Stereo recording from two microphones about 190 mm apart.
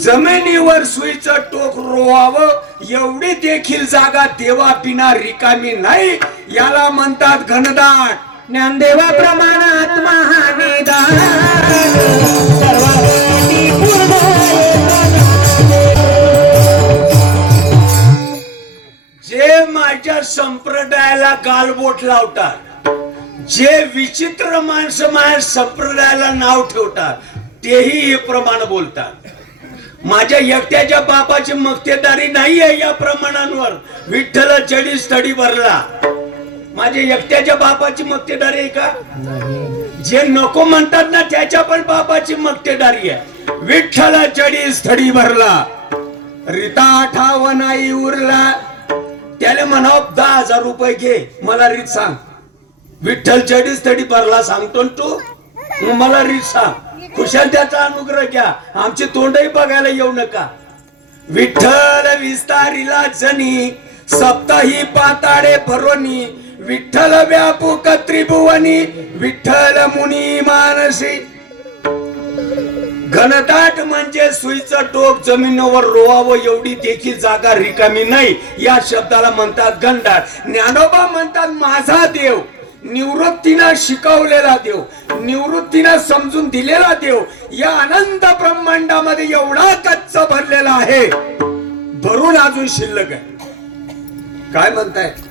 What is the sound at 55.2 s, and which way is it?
Children playing, 50° left (ahead or behind).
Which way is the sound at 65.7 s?
65° left (ahead or behind).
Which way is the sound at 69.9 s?
60° left (ahead or behind).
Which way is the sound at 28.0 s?
65° left (ahead or behind).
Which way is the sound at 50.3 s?
60° left (ahead or behind).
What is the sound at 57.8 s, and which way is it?
Music, 60° left (ahead or behind).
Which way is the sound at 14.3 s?
40° right (ahead or behind).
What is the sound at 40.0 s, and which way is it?
A man's voice, 60° left (ahead or behind).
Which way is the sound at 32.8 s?
60° left (ahead or behind).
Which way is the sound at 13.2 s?
30° left (ahead or behind).